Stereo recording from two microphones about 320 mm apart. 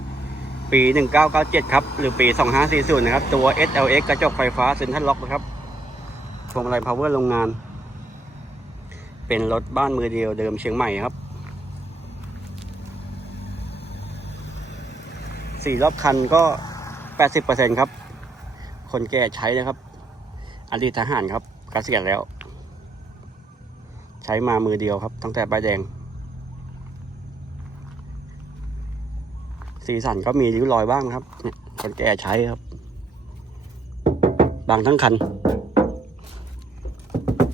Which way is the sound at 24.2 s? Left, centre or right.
Centre.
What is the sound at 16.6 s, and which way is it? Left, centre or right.
Vehicle, centre.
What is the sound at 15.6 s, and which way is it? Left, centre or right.
Speech, centre.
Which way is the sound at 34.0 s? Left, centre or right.
Centre.